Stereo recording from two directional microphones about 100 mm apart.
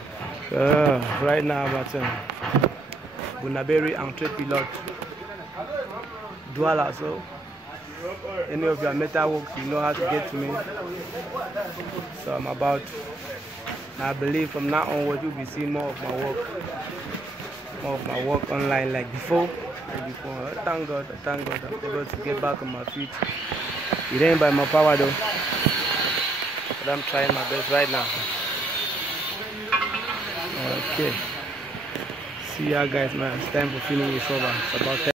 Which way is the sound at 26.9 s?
10° left (ahead or behind).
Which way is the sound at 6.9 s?
25° right (ahead or behind).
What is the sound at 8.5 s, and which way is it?
Speech, 15° right (ahead or behind).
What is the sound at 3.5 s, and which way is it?
Speech, 5° left (ahead or behind).